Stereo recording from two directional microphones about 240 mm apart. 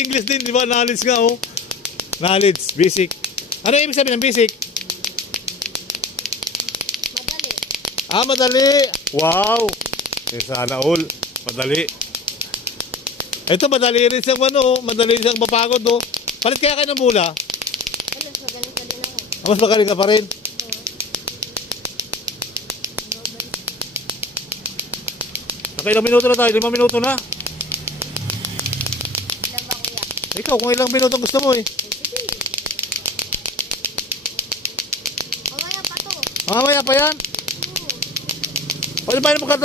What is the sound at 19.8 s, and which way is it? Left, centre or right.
Speech, centre.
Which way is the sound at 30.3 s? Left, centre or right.
Centre.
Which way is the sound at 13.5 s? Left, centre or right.
Left.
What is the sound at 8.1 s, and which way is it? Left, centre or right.
Speech, left.